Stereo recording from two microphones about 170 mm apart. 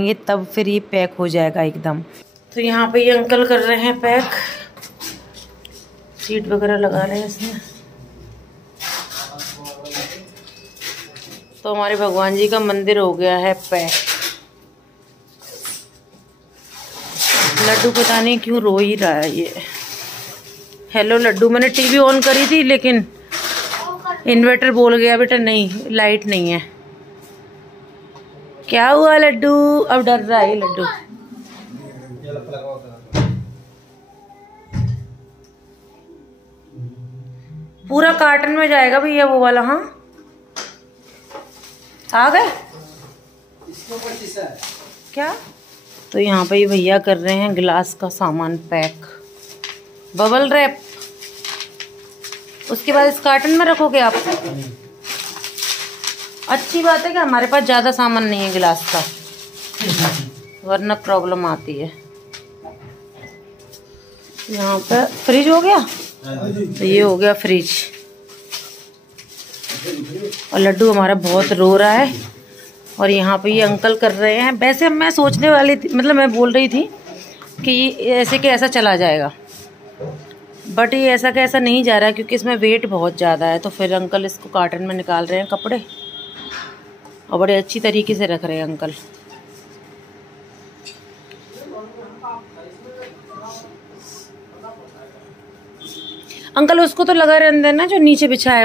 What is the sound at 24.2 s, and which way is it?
A woman's voice, 10° right (ahead or behind).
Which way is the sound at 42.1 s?
Centre (ahead or behind).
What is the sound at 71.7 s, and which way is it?
Speech, centre (ahead or behind).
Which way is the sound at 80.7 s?
10° right (ahead or behind).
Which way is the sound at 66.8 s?
15° right (ahead or behind).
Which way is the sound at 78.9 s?
5° right (ahead or behind).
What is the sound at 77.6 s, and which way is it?
A woman's voice, 10° right (ahead or behind).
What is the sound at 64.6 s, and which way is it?
Speech, 35° right (ahead or behind).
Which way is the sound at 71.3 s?
20° right (ahead or behind).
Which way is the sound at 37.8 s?
10° right (ahead or behind).